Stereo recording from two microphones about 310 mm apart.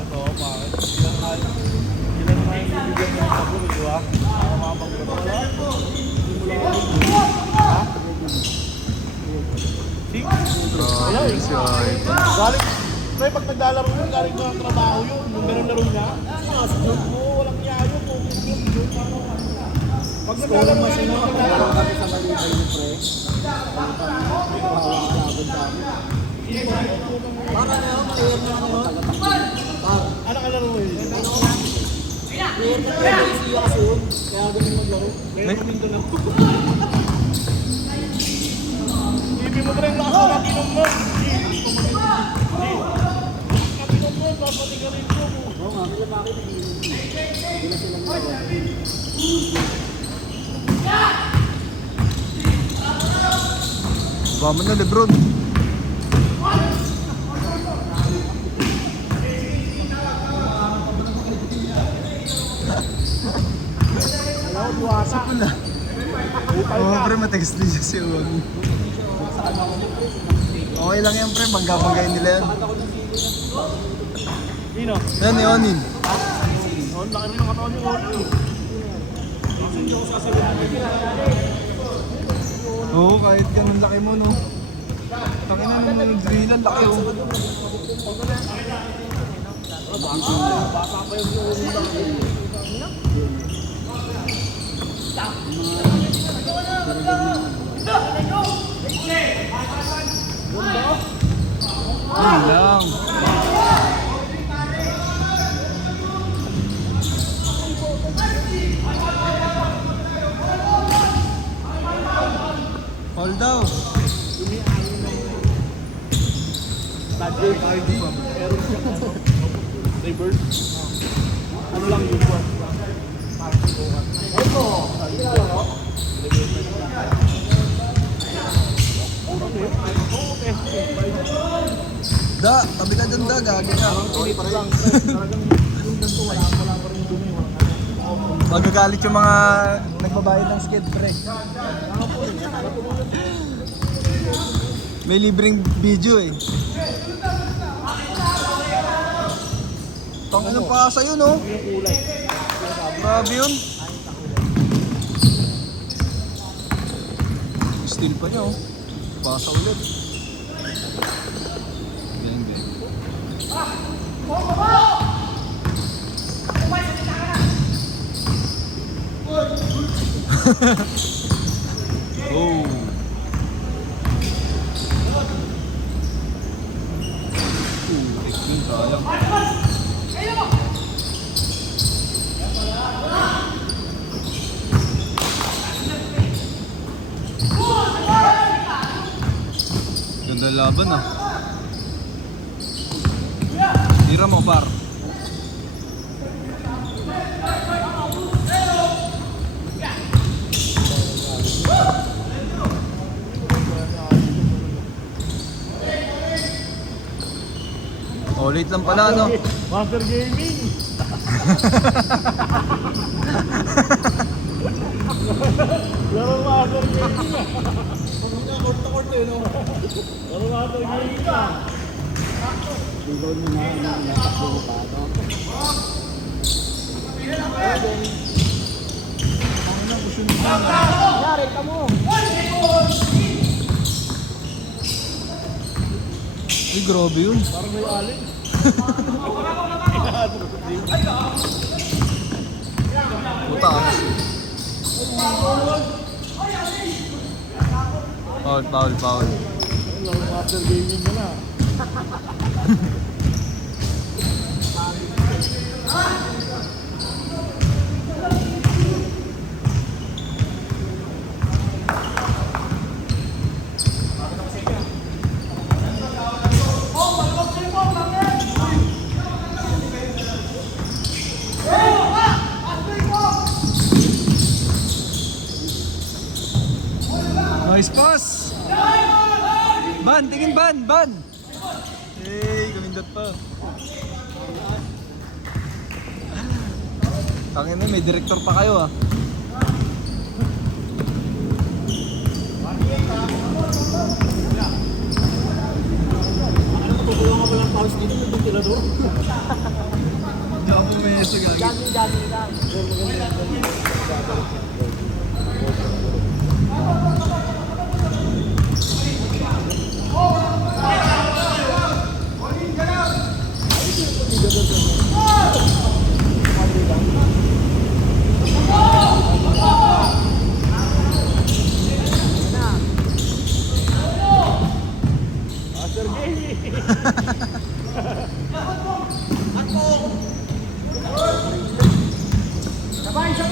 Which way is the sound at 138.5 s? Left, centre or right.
Centre.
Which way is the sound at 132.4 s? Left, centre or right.
Centre.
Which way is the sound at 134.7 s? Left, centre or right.
Centre.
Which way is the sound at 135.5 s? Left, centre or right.
Centre.